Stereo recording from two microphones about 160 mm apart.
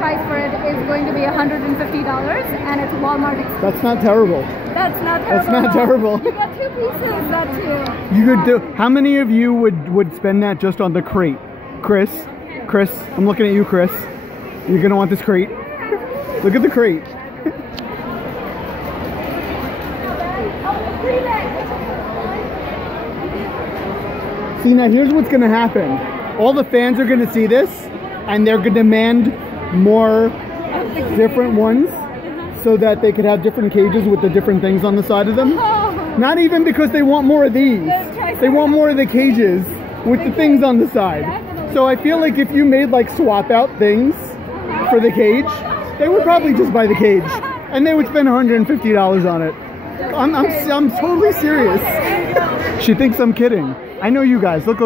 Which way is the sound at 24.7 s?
25° left (ahead or behind).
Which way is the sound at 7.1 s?
25° left (ahead or behind).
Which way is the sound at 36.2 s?
15° left (ahead or behind).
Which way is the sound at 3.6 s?
10° left (ahead or behind).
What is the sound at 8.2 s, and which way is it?
A man's voice, 10° left (ahead or behind).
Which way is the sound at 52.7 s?
15° left (ahead or behind).